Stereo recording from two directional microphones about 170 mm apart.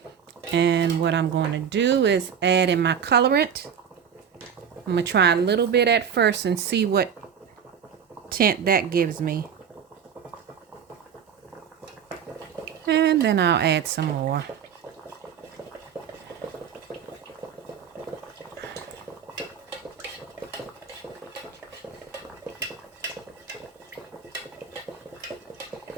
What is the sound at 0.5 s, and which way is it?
Speech, 90° right.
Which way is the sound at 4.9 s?
90° right.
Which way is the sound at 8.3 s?
60° right (ahead or behind).